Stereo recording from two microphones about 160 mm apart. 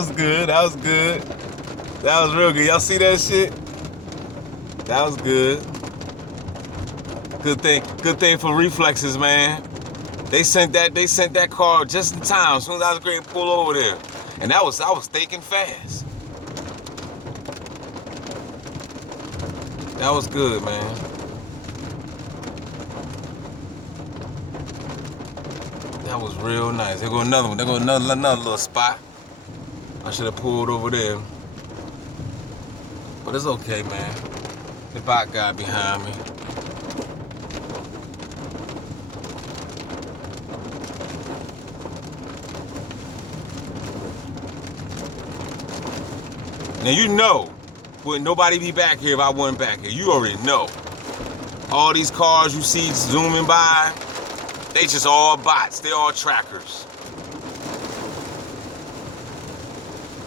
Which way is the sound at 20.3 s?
35° left (ahead or behind).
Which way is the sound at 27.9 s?
20° left (ahead or behind).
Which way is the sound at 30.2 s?
30° left (ahead or behind).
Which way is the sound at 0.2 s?
40° left (ahead or behind).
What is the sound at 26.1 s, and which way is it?
Speech, 35° left (ahead or behind).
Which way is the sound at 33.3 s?
25° left (ahead or behind).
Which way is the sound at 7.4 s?
35° left (ahead or behind).